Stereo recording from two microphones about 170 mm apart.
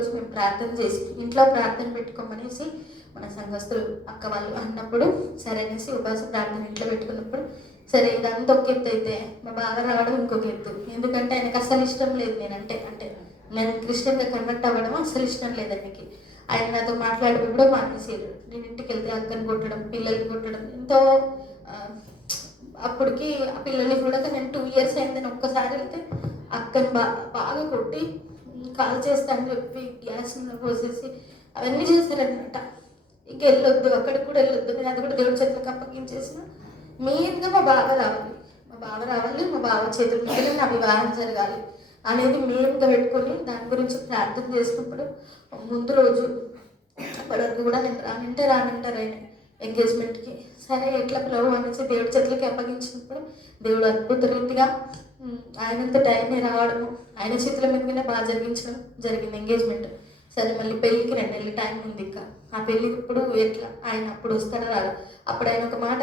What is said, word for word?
మేము ప్రార్థన చేసి ఇంట్లో ప్రార్థన పెట్టుకోమనేసి మన సంఘస్థులు అక్క వాళ్ళు అన్నప్పుడు సరే అనేసి ఉపవాస ప్రార్థన ఇంట్లో పెట్టుకున్నప్పుడు సరే ఇదంతా ఒక ఎత్తు అయితే మా బావ రావడం ఇంకొక ఎత్తు. ఎందుకంటే ఆయనకు అస్సలు ఇష్టం లేదు నేనంటే, అంటే నేను క్రిస్టియన్గా కన్వర్ట్ అవ్వడం అస్సలు ఇష్టం లేదు ఆయనకి. ఆయన నాతో మాట్లాడేవి కూడా మానేసారు. నేను ఇంటికి వెళ్తే అక్కని కొట్టడం, పిల్లల్ని కొట్టడం, ఎంతో అప్పటికి ఆ పిల్లల్ని కూడా నేను టూ ఇయర్స్ అయిందని ఒక్కసారి వెళ్తే అక్కని బా బాగా కొట్టి కాల్ చేస్తానని చెప్పి గ్యాస్ పోసేసి అవన్నీ చేశారనమాట. ఇంక వెళ్ళొద్దు, అక్కడికి కూడా వెళ్ళొద్దు, నేను అది కూడా దేవుడి చేతులకు అప్పగించేసిన. మెయిన్గా మా బావ రావాలి, మా బావ రావాలి, మా బావ చేతుల మీద నా వివాహం జరగాలి అనేది మెయిన్గా పెట్టుకొని దాని గురించి ప్రార్థన చేసినప్పుడు ముందు రోజు అప్పటివరకు కూడా నేను రానంటే రానంటారు ఆయన ఎంగేజ్మెంట్కి. సరే ఎట్లా ప్రభు అనేసి దేవుడి చేతులకి అప్పగించినప్పుడు దేవుడు అద్భుత రీతిగా ఆయనంత టైంని రావడము, ఆయన చేతుల మీదనే బాగా జరిగించడం జరిగింది ఎంగేజ్మెంట్. సరే మళ్ళీ పెళ్ళికి రెండు నెలల టైం ఉంది, ఇంకా ఆ పెళ్ళికి ఇప్పుడు ఎట్లా ఆయన అప్పుడు వస్తారా రాదు. అప్పుడు ఆయన ఒక మాట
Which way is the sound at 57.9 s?
30° left (ahead or behind).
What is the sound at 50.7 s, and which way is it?
A woman's voice, 30° left (ahead or behind).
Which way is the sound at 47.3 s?
30° left (ahead or behind).